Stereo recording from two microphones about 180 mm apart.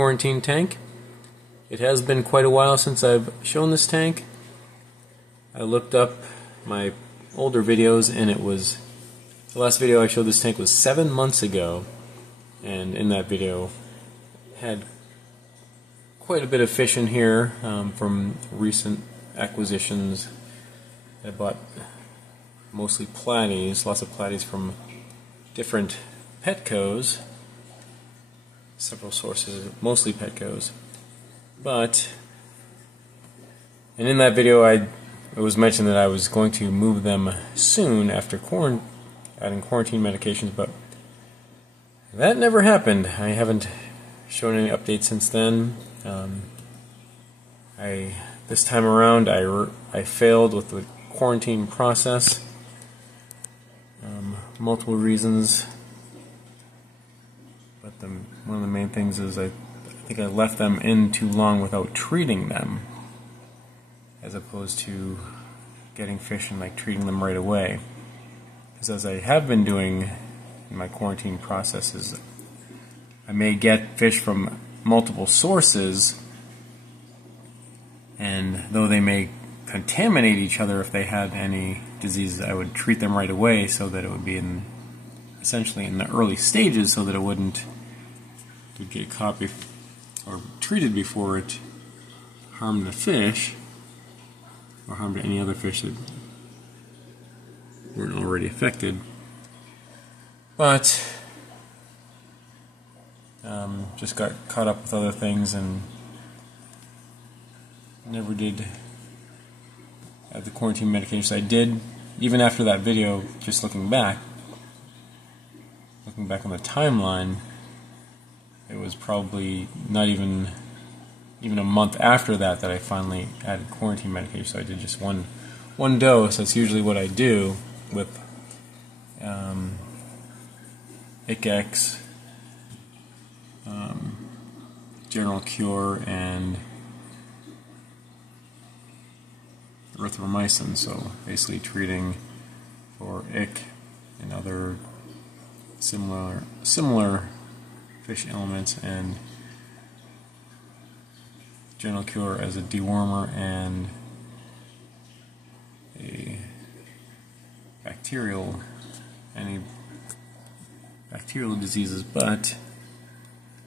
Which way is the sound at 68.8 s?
15° left (ahead or behind).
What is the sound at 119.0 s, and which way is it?
Speech, 5° left (ahead or behind).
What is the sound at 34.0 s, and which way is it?
Speech, 5° left (ahead or behind).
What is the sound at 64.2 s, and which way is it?
Speech, 10° left (ahead or behind).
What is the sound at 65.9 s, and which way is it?
Speech, 10° left (ahead or behind).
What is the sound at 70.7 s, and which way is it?
Speech, 5° left (ahead or behind).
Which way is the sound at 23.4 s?
10° left (ahead or behind).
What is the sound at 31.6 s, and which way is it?
Speech, 5° left (ahead or behind).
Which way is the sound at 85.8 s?
10° left (ahead or behind).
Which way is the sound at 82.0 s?
15° right (ahead or behind).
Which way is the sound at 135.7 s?
10° left (ahead or behind).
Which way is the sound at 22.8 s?
10° left (ahead or behind).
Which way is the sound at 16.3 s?
Centre (ahead or behind).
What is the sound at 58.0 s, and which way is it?
Speech, 10° left (ahead or behind).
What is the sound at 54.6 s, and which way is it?
Speech, 15° left (ahead or behind).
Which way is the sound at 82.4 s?
10° left (ahead or behind).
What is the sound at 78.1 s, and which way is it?
Speech, 15° left (ahead or behind).